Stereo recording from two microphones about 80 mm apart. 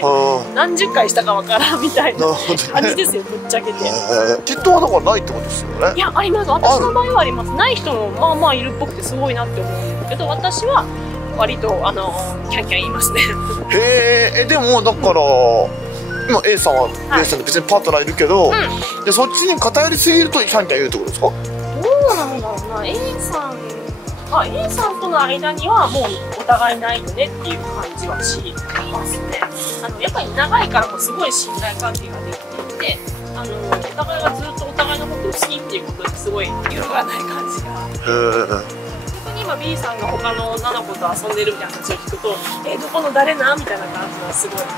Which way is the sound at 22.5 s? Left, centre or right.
Centre.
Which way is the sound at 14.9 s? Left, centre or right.
Right.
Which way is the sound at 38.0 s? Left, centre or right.
Right.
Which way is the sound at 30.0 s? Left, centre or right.
Centre.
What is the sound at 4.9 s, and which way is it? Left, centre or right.
Speech, right.